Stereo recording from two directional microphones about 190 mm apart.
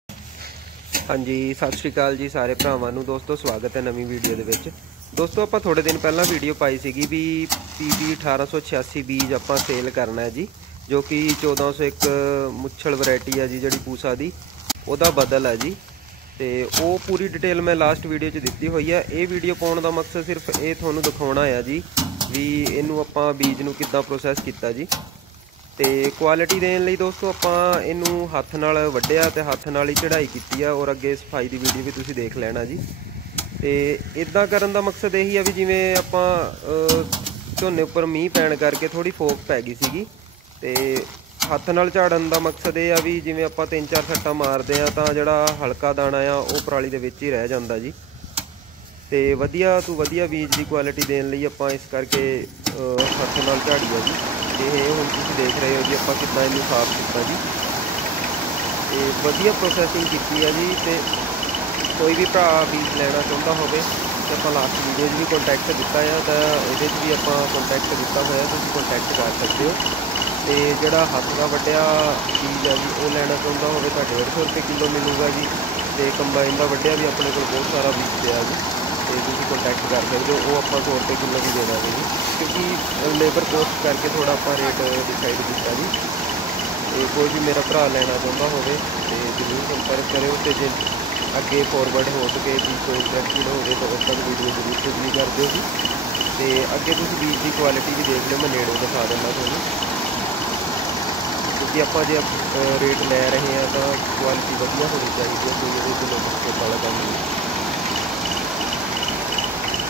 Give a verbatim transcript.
हाँ जी, सत श्री अकाल जी सारे भरावां नूं। दोस्तों स्वागत है नवीं वीडियो दे विच। दोस्तों आपां थोड़े दिन पहला वीडियो पाई सीगी भी पी बी अठारह सौ छियासी बीज आपां सेल करना है जी, जो कि चौदह सौ एक मुच्छड़ वैरायटी है जी, जिहड़ी पूसा दी ओहदा बदल है जी। तो वो पूरी डिटेल मैं लास्ट वीडियो च दित्ती हुई है। ये वीडियो पाउण दा मकसद सिर्फ ये तुहानूं दिखाउणा है जी भी इनू आपां बीज नूं किद्दां प्रोसैस कीता जी। तो क्वालिटी देने लई दोस्तों आपां इनू हत्थ नाल वड्ढिया ते हत्थ नाल ही चढ़ाई कीती है, और अगे सफाई की वीडियो भी तुसीं देख लेना जी। तो इदां करन दा मकसद यही है भी जिवें आपां झोने उपर मींह पैण करके थोड़ी फोक पै गई सीगी, ते हत्थ नाल झाड़न दा मकसद ये आ भी जिवें आपां तीन चार सट्टां मारदे आ तां जिहड़ा हल्का दाना आ वो पराली दे विच ही रह जांदा जी। तो वधिया तो वधिया बीज की क्वालिटी देने लई आपां इस करके हत्थ नाल झाड़ी है जी। ये हुण तुसीं देख रहे हो जी आपां किद्दां इहनूं साफ कीता जी। ते वधिया प्रोसैसिंग कीती है जी। ते कोई भी भरा बीज लेना चाहुंदा होवे ते आपां लास्ट वीडियो भी कॉन्टैक्ट दिता है, तो उहदे च भी आपां कॉन्टैक्ट दिता होया, तुसीं कॉन्टैक्ट कर सकते हो। तो जिहड़ा हत्थ दा वड्ढिया बीज है जी वो लेना चाहुंदा होवे तां डेढ़ सौ रुपये किलो मिलूगा जी। तो कंबाइन दा वड्ढिया भी अपने कोल बहुत सारा बीज पिया जी, तो तुसीं कॉन्टैक्ट कर सकते हो। वो आपां सौ रुपये किलो भी दे देंगे जी, क्योंकि लेबर कॉस्ट करके थोड़ा आपां रेट डिसाइड किया जी। तो कोई भी मेरा भरा लेना चाहता होवे तो जरूर संपर्क करो। तो जे अगे फॉरवर्ड हो सके जी कोई इंटरैक्शन हो जाए तो उस तक वीडियो जरूर शेयर कर दो जी। तो अगे तुसीं बीज की क्वालिटी भी देख लो, मैं नेड़ों दिखा देना तुहानूं, क्योंकि आपां जे रेट लै रहे हैं तो क्वालिटी वधिया होनी चाहिए, कोई ये नुक्स वाला काम नहीं।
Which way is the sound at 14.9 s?
35° right (ahead or behind).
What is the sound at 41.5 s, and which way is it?
Speech, 30° right (ahead or behind).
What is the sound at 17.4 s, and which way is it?
Speech, 25° right (ahead or behind).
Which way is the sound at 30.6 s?
30° right (ahead or behind).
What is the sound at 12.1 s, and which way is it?
Speech, 30° right (ahead or behind).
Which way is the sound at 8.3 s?
30° right (ahead or behind).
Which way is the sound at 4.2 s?
50° right (ahead or behind).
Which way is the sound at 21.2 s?
30° right (ahead or behind).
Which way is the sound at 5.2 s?
30° right (ahead or behind).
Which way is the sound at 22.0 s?
25° right (ahead or behind).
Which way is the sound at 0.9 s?
35° right (ahead or behind).